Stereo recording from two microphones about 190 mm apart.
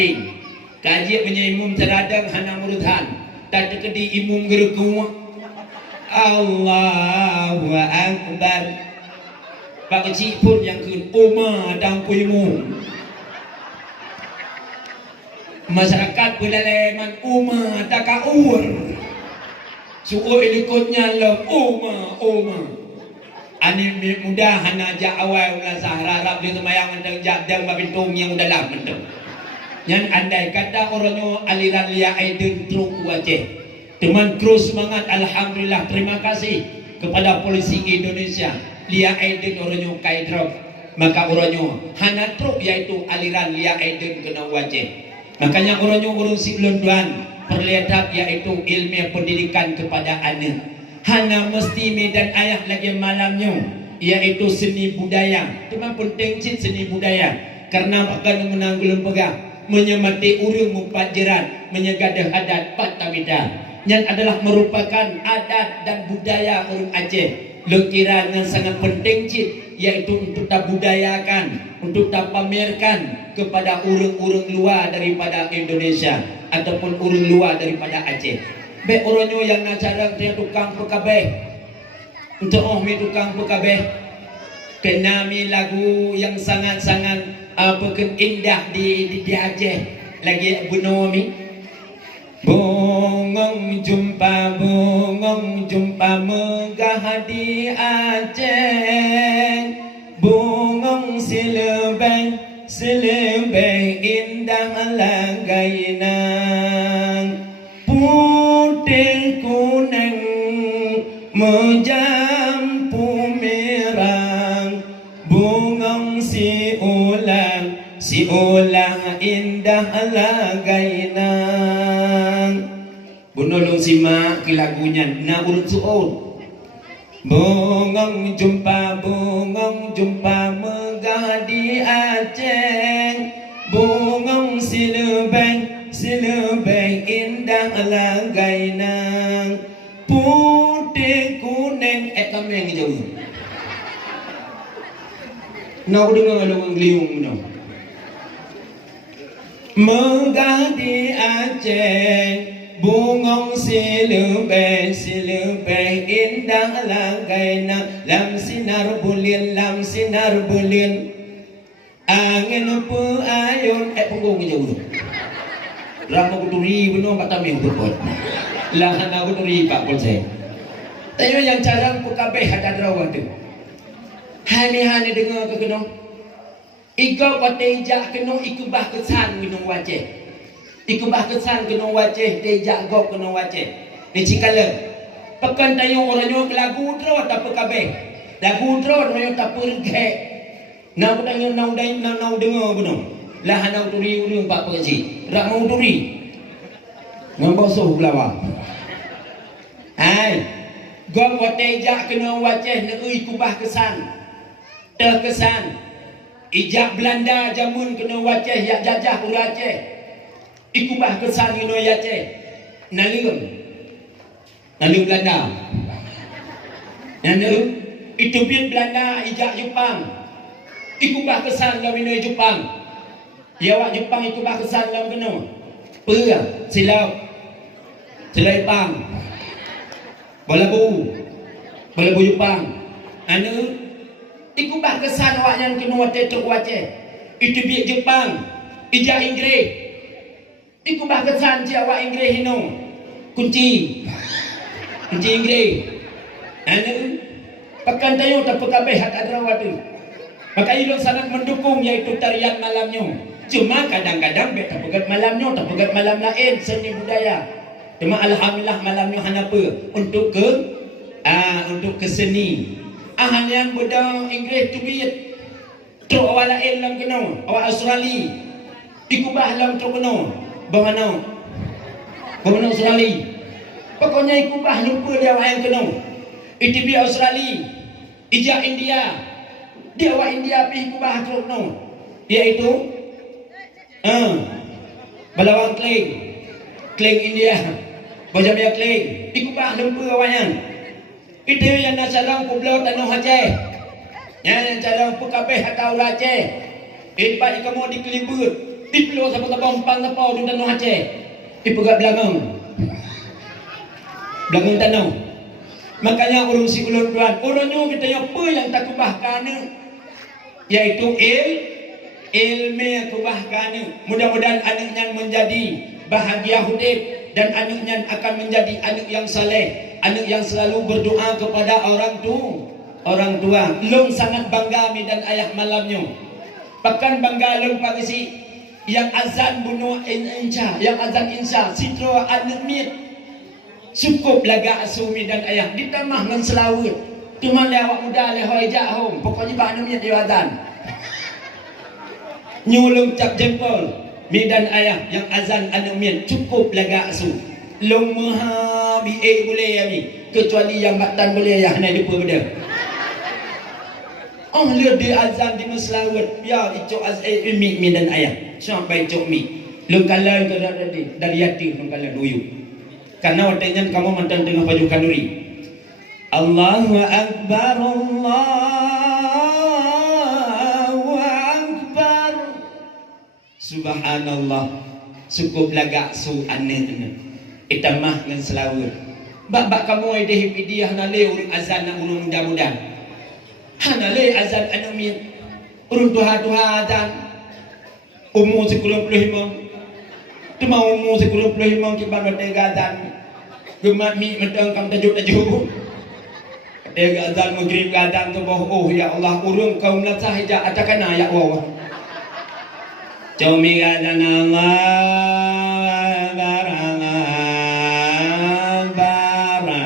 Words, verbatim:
Kaji punya imum teradang hana murudhan. Tak terkedi imum gerukua. Allahu Akbar. Pak kecil pun yang kun Umar dan imum. Masyarakat berleleman Umar tak kaur. Suruh ikutnya lo Umar Umar. Ani mudah hana ja awal ulah sahara Arab dia semayang mendeng jadang babintung yang dalam mendeng. Yang andai kata orangnya aliran liya aidin truk wajah dengan terus semangat, alhamdulillah, terima kasih kepada polisi Indonesia. Liya aidin orangnya kaidrop, maka orangnya hana truk yaitu aliran liya aidin kena wajah. Makanya orangnya urung si London perlihat yaitu ilmu pendidikan kepada anak. Hana mesti medan ayah lagi malamnya yaitu seni budaya. Cuma penting seni budaya karena akan menanggul pegang menyemati urung mupajiran menyegadah adat Patamida yang adalah merupakan adat dan budaya orang Aceh. Lukiran yang sangat penting cik yaitu untuk tak budayakan, untuk tak pamerkan kepada urung-urung luar daripada Indonesia ataupun urung luar daripada Aceh. Baik orangnya yang nacarang dia tukang pekabeh untuk oh mi tukang pekabeh kenami lagu yang sangat-sangat apa uh, indah di, di di Aceh lagi bunomi bongong jumpa bongong jumpa megah di Aceh bongong silebeng silebeng indah langainan putih kuning menjampu merah bongong si ulang si ulang indah lagainan bunolong simak ke lagunya na urut suon bongong jumpa bongong jumpa megah di Aceh bongong silebeng silebeng indah lagainan putih kuning eh kamu yang jauh nak dengar orang liung no. Megah di Aceh, bungong silebeng silebeng indah lagaina, lam sinar bulin lam sinar bulin, angin peayun eh punggung jauh. Rama kuturi benar patami berpot. Lahana kuturi pak polsek. Tapi yang jarang pekabeh ada drawat tu. Hani-hani dengar ke kena Ika patejak kena ikubah kesan kena wajah Ikubah kesan kena wajah Tejak gop kena wajah Ni cikala Pekan tayung orangnya lagu terus tak pekabeh Lagu terus orangnya tak pergek Nak tayung nau nau nau dengar benar Lah nau turi urung pak pergi Rak mau turi Ngambosoh belawang Hai Gop patejak kena wajah Negeri ikubah kesan terkesan ijak Belanda jamun kena wajah yak jajah ura Aceh ikubah kesan ino Aceh nalirem Anu Belanda. Anu itu pun Belanda ijak Jepang. Ikubah kesan dalam minum Jepang. Ya awak Jepang ikubah kesan dalam kena. Perang, silau, Selaipang, Balabu, Balabu Jepang. Anu ikubah kesan awak yang kena tetok wace. Itu biak Jepang, ijak Inggris. Ikubah kesan je awak Inggris hino. Kunci. Kunci Inggris. Anu pakan tayo tak pekabeh hak adrawat tu. Maka ilok sangat mendukung yaitu tarian malamnya. Cuma kadang-kadang bet tak pegat malamnya, tak pegat malam lain seni budaya. Cuma alhamdulillah malamnya hanapa untuk ke ah untuk ke seni. Ah yang budak Inggeris tu biat. Truk awak lain lam kena, awak Australia. Ikubah lam truk kena. Bagaimana? Bagaimana Australia? Pokoknya ikubah lupa dia awak yang kena. Itu biar Australia, ijak India, dia awak India pergi kubah truk no, iaitu, ah, balawang kling, kling India, bajamia kling, ikubah lupa awaknya. Itu yang nak sarang pulau Tanah Aceh, yang sarang pekabeh atau Aceh, ibat kamu dikelibut, di pulau sabang-sabang pang-sapau di Tanah Aceh, ipegat belakang, belakang tanah. Makanya urung si ulun tuan, urungnya kita yang apa yang tak kubahkan, yaitu il, ilmu kubahkan. Mudah-mudahan anaknya menjadi bahagia hidup dan anaknya akan menjadi anak yang saleh, anak yang selalu berdoa kepada orang tua, orang tua. Lung sangat bangga mi dan ayah malamnya. Bahkan bangga lung pagisi yang azan bunuh insya, yang azan insya, sitro anak mit. Cukup laga asumi dan ayah ditambah dengan selawat. Cuma dia awak muda le hoi jak hom. Pokoknya banu mi dia azan. Nyulung cap jempol mi dan ayah yang azan anu mi cukup laga asu. Long maha bi eh boleh ya mi. Kecuali yang batan boleh ya nai depa benda. Oh le dia azan di selawat. Ya icok az eh mi mi dan ayah. Sampai icok mi. Long kalan ke dari dari hati long kalan duyuk. Karena waktunya kamu mantan dengan baju kanuri. Allahu Akbar, Allahu Akbar. Subhanallah. Cukup lagak su aneh-aneh. Itamah dengan selawat. Bak-bak kamu ada hipidiah nale urung azan nak urung muda-muda. Hanale azan anu mi. Urung tuha-tuha azan. Umur sepuluh puluh lima. Cuma umur sepuluh puluh lima kibar bertega azan. Gemak mi mentang kam tajuk-tajuk. Bertega azan maghrib azan tu bawah. Oh ya Allah urung kaum nasah hijak atakana ya Allah. Jauh azan Allah.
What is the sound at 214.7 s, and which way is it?
A man's voice, 40° left (ahead or behind).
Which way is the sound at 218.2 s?
40° left (ahead or behind).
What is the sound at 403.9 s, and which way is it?
Mantra, 40° left (ahead or behind).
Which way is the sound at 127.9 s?
40° left (ahead or behind).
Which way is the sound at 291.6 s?
40° left (ahead or behind).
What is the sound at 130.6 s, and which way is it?
Mantra, 40° left (ahead or behind).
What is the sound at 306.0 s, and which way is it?
A man's voice, 40° left (ahead or behind).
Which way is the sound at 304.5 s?
40° left (ahead or behind).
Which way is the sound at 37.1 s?
40° left (ahead or behind).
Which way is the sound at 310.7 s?
40° left (ahead or behind).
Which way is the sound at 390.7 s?
40° left (ahead or behind).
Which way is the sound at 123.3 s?
40° left (ahead or behind).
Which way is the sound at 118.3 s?
40° left (ahead or behind).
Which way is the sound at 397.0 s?
40° left (ahead or behind).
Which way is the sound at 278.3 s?
40° left (ahead or behind).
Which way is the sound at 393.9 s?
40° left (ahead or behind).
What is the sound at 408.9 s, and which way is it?
Mantra, 40° left (ahead or behind).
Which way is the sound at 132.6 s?
40° left (ahead or behind).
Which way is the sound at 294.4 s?
40° left (ahead or behind).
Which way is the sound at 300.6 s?
40° left (ahead or behind).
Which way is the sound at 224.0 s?
40° left (ahead or behind).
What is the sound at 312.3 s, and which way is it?
A man's voice, 40° left (ahead or behind).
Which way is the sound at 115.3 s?
40° left (ahead or behind).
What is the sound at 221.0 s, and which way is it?
A man's voice, 40° left (ahead or behind).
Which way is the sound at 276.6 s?
40° left (ahead or behind).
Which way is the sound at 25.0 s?
40° left (ahead or behind).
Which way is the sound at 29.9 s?
40° left (ahead or behind).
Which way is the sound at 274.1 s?
40° left (ahead or behind).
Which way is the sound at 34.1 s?
40° left (ahead or behind).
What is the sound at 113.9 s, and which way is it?
A man's voice, 40° left (ahead or behind).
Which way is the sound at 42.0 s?
40° left (ahead or behind).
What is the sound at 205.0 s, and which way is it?
A man's voice, 40° left (ahead or behind).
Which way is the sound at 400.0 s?
40° left (ahead or behind).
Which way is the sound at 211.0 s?
40° left (ahead or behind).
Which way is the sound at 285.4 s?
40° left (ahead or behind).